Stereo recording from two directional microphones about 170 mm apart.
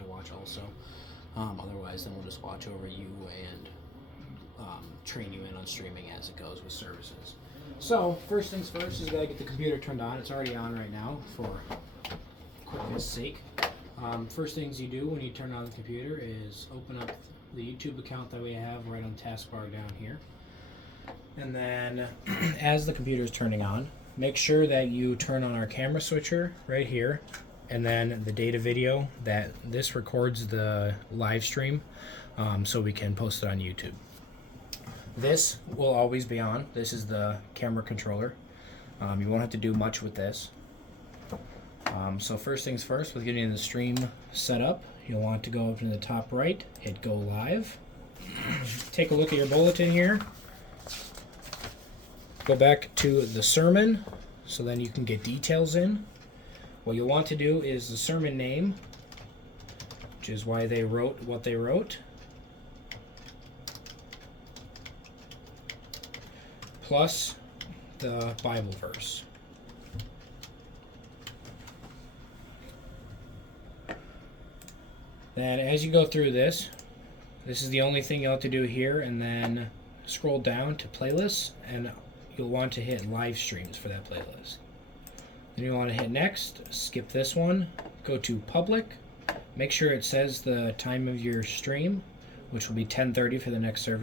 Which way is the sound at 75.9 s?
75° left (ahead or behind).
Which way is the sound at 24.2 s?
55° left (ahead or behind).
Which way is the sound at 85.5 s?
70° left (ahead or behind).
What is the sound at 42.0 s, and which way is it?
Speech, 80° left.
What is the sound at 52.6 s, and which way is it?
Speech, 90° left.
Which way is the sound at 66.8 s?
90° left.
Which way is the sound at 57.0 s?
90° left.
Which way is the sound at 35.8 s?
65° left (ahead or behind).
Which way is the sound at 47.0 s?
60° left (ahead or behind).